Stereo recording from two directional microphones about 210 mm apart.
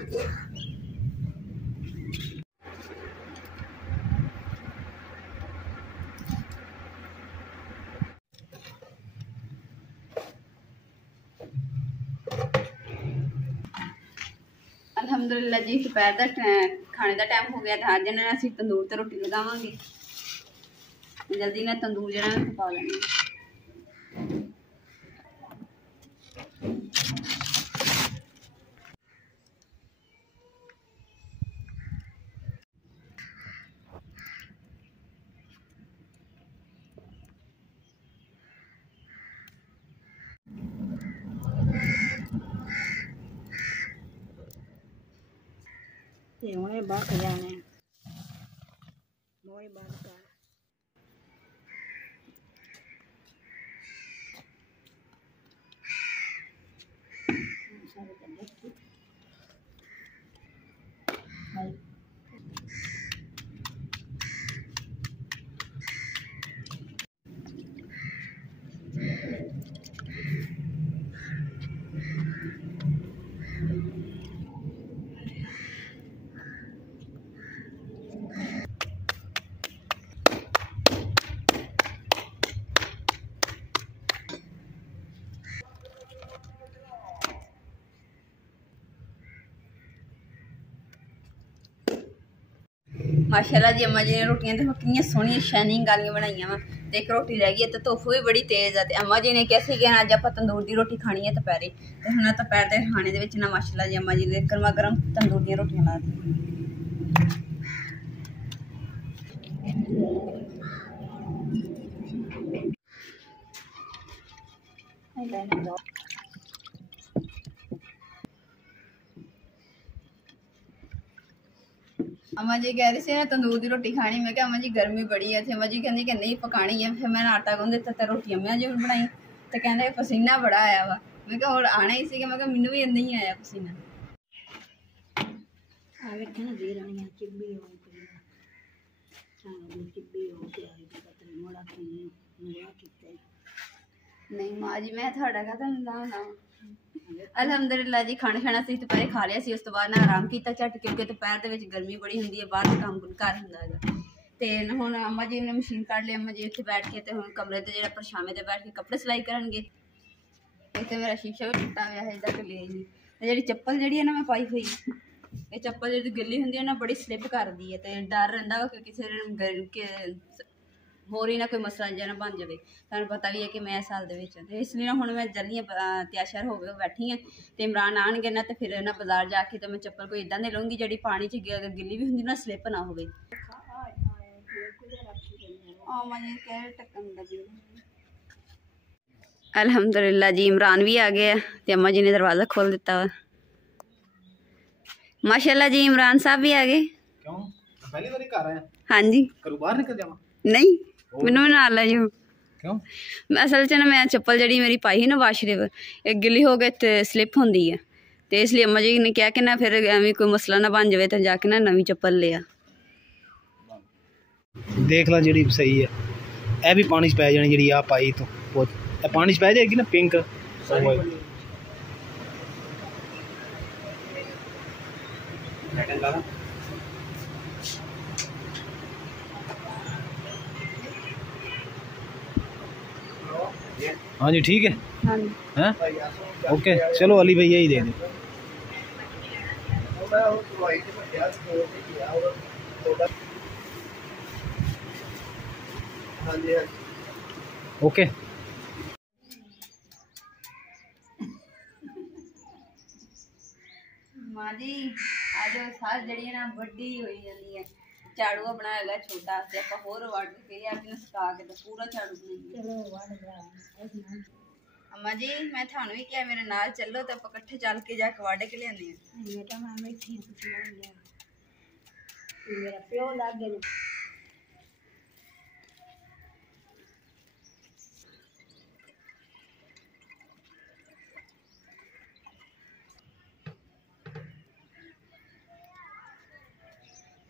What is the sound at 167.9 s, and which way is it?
A woman's voice, 5° right (ahead or behind).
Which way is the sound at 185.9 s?
5° left (ahead or behind).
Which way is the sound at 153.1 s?
5° left (ahead or behind).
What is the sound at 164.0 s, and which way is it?
A woman's voice, 5° right (ahead or behind).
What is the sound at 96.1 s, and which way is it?
Speech, centre (ahead or behind).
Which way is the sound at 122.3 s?
10° right (ahead or behind).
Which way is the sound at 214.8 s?
5° right (ahead or behind).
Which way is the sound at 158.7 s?
Centre (ahead or behind).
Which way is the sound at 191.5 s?
Centre (ahead or behind).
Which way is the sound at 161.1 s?
30° right (ahead or behind).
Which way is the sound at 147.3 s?
10° left (ahead or behind).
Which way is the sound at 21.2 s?
Centre (ahead or behind).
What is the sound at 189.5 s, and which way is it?
A woman's voice, centre (ahead or behind).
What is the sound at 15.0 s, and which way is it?
A woman's voice, 10° right (ahead or behind).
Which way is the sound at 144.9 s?
5° left (ahead or behind).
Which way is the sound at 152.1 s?
15° right (ahead or behind).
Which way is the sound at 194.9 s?
10° right (ahead or behind).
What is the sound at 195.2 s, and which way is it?
Speech, centre (ahead or behind).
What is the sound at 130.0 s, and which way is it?
A man's voice, 15° right (ahead or behind).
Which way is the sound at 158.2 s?
20° right (ahead or behind).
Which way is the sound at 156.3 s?
5° left (ahead or behind).